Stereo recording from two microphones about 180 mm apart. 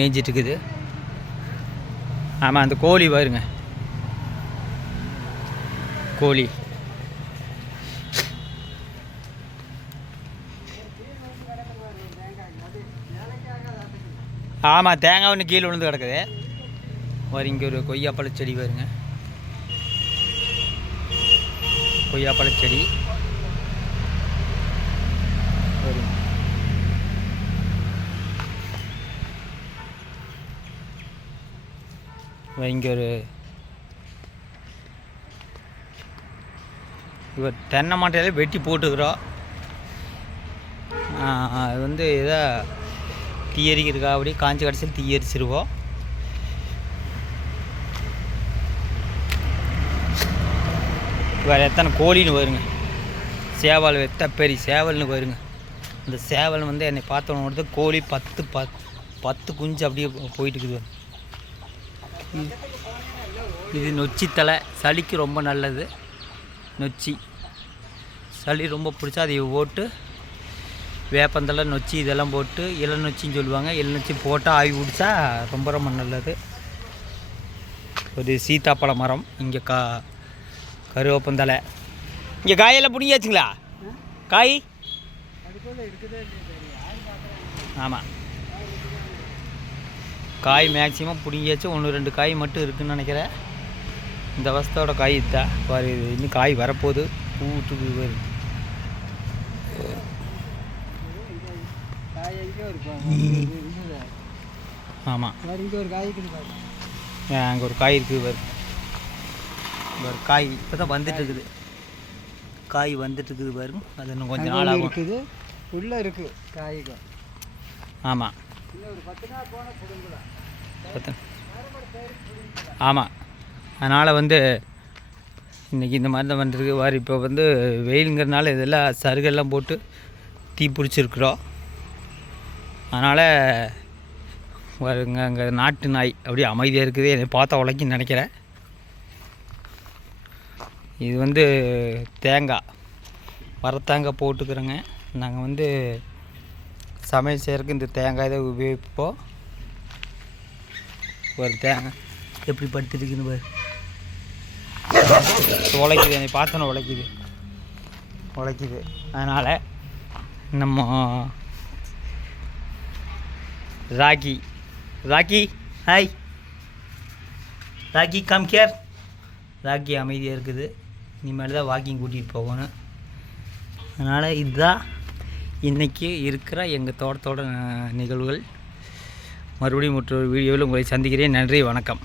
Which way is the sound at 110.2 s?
15° left (ahead or behind).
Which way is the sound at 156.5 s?
10° right (ahead or behind).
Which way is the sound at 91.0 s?
5° right (ahead or behind).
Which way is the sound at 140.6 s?
15° left (ahead or behind).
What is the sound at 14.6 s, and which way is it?
Speech, 15° right (ahead or behind).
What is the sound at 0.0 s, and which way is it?
Speech, centre (ahead or behind).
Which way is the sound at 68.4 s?
5° left (ahead or behind).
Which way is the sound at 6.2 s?
5° right (ahead or behind).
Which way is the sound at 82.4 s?
5° right (ahead or behind).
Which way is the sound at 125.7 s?
5° right (ahead or behind).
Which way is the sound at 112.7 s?
15° left (ahead or behind).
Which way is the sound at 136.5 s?
5° right (ahead or behind).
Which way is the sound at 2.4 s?
10° right (ahead or behind).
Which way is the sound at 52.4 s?
50° left (ahead or behind).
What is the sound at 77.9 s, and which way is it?
Speech, 5° left (ahead or behind).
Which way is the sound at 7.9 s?
20° right (ahead or behind).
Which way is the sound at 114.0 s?
5° left (ahead or behind).